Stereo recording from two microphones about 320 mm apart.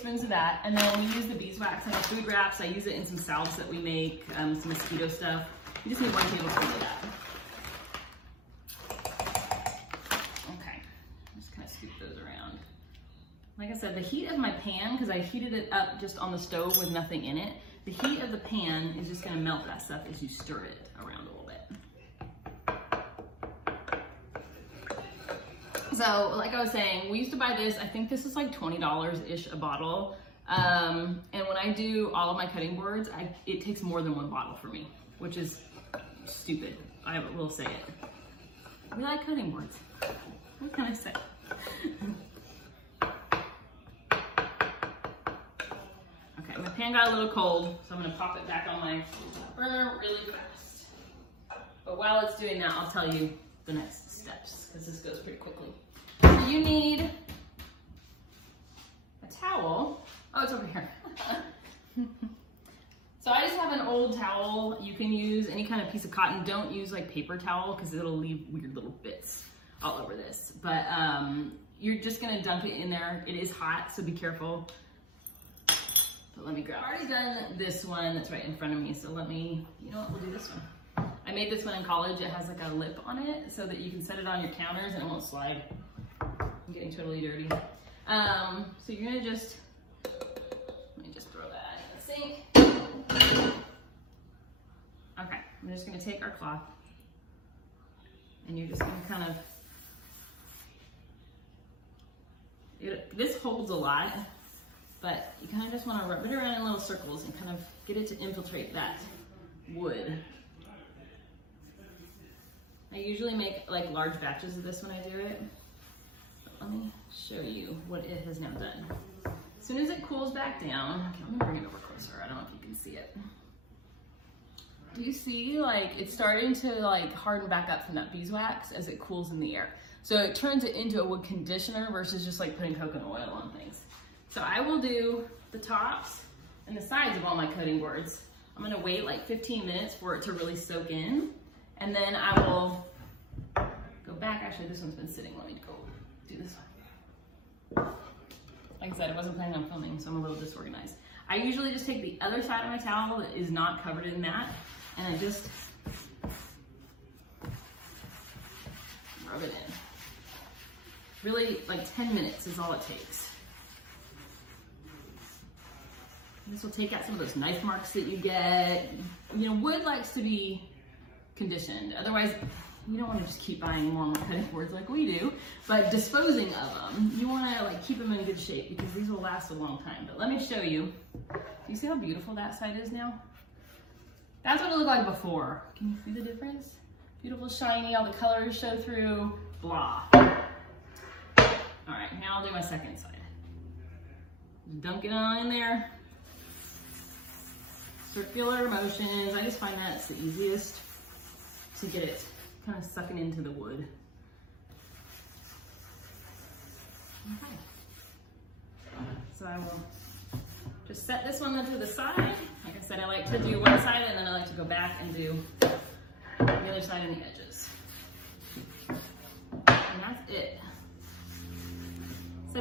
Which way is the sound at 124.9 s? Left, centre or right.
Centre.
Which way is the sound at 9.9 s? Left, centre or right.
Centre.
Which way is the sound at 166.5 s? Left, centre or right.
Centre.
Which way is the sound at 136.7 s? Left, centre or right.
Centre.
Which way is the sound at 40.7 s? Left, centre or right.
Centre.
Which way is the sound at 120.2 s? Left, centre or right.
Centre.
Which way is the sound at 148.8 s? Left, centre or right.
Centre.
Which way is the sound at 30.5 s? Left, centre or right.
Centre.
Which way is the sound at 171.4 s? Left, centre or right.
Centre.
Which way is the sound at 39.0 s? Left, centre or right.
Centre.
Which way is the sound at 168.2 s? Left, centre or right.
Centre.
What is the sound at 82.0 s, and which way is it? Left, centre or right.
A woman's voice, centre.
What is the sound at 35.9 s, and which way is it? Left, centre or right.
Dishes, centre.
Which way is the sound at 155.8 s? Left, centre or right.
Centre.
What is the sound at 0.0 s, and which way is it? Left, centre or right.
Speech, centre.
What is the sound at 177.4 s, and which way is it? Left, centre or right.
Speech, centre.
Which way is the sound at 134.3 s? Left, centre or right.
Centre.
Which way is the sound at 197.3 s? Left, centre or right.
Centre.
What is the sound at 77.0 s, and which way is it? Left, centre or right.
A woman's voice, centre.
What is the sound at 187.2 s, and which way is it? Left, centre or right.
A woman's voice, centre.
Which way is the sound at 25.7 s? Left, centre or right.
Centre.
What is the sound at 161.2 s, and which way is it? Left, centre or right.
Speech, centre.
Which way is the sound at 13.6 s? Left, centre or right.
Centre.